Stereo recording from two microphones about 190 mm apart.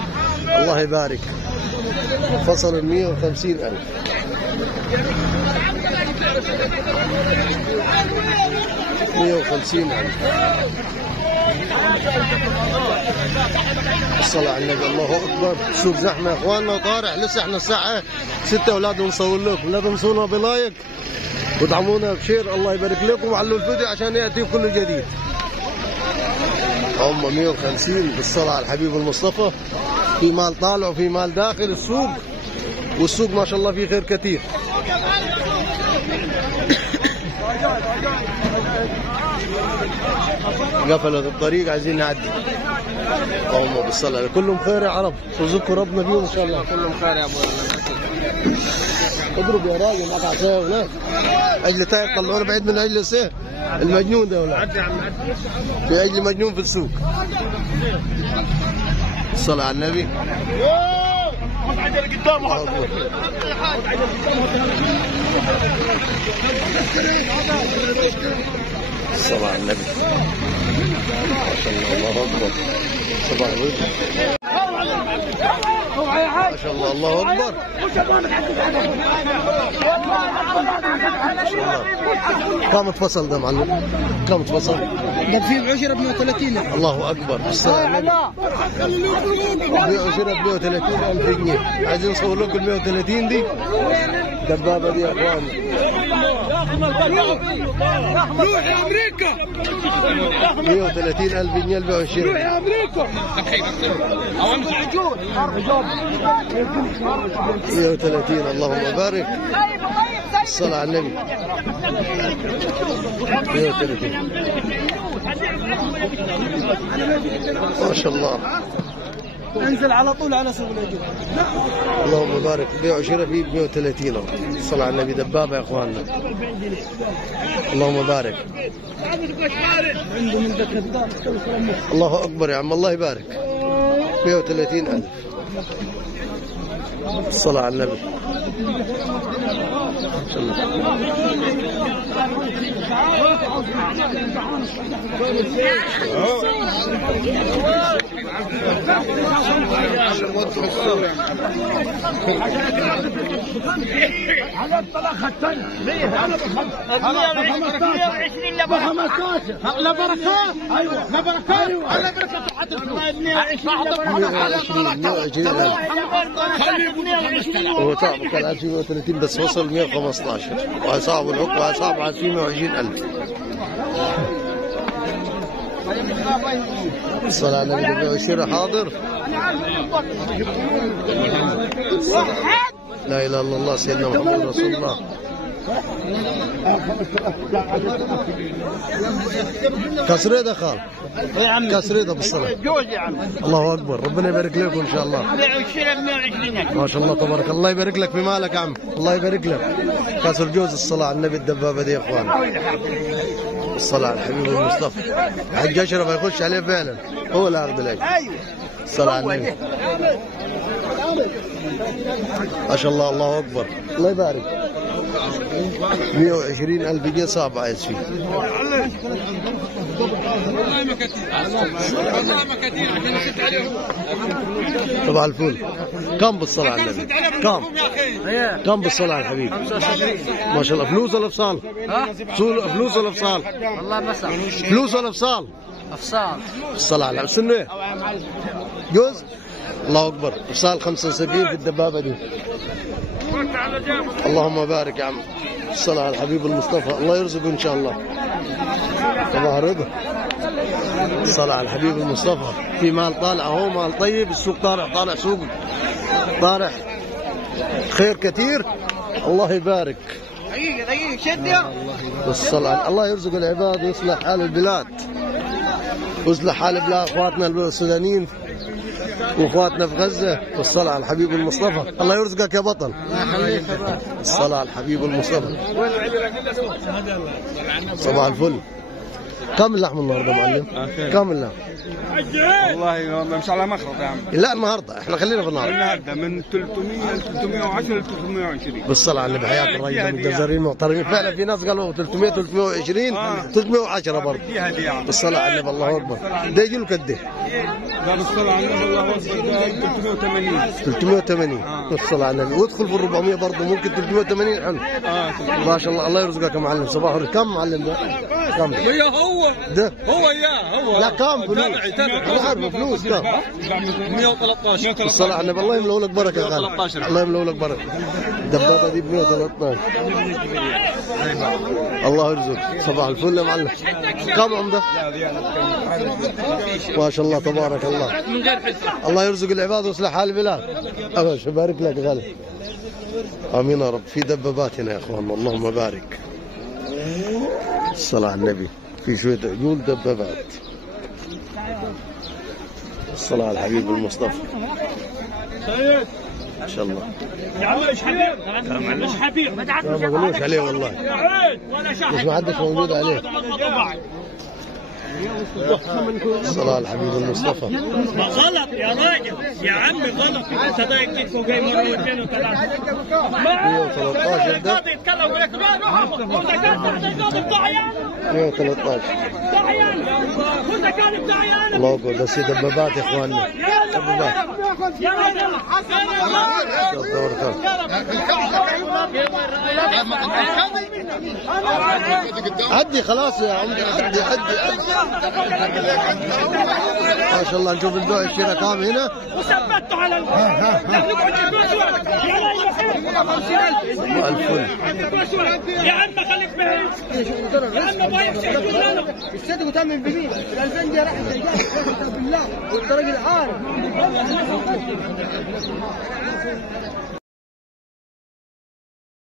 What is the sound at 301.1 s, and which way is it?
Speech, centre (ahead or behind).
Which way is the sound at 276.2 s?
65° left (ahead or behind).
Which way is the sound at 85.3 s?
55° left (ahead or behind).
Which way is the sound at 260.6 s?
45° left (ahead or behind).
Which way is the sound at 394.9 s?
60° left (ahead or behind).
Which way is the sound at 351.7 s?
45° right (ahead or behind).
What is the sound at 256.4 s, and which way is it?
A man's voice, 10° left (ahead or behind).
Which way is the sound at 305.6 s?
10° right (ahead or behind).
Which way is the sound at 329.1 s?
Centre (ahead or behind).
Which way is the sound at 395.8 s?
45° left (ahead or behind).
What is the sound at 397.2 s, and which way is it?
Speech, 65° left (ahead or behind).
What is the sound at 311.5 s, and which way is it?
A man's voice, 65° right (ahead or behind).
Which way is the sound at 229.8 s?
40° left (ahead or behind).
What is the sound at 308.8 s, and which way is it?
A man's voice, 65° right (ahead or behind).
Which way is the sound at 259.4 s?
10° right (ahead or behind).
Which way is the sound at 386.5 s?
60° right (ahead or behind).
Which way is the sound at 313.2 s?
50° right (ahead or behind).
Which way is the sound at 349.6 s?
10° right (ahead or behind).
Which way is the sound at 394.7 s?
50° left (ahead or behind).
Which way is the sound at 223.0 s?
60° left (ahead or behind).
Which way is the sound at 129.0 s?
60° right (ahead or behind).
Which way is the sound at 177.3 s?
20° right (ahead or behind).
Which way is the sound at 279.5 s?
25° left (ahead or behind).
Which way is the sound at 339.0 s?
15° left (ahead or behind).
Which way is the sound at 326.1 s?
55° left (ahead or behind).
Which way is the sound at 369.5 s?
50° right (ahead or behind).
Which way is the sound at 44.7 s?
10° right (ahead or behind).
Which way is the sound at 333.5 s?
Centre (ahead or behind).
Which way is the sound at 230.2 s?
50° left (ahead or behind).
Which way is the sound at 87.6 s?
50° left (ahead or behind).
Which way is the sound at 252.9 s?
10° left (ahead or behind).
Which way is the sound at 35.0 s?
65° right (ahead or behind).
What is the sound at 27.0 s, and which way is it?
Speech, 10° right (ahead or behind).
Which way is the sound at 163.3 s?
10° right (ahead or behind).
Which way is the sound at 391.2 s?
65° left (ahead or behind).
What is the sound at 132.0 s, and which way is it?
A man's voice, 15° right (ahead or behind).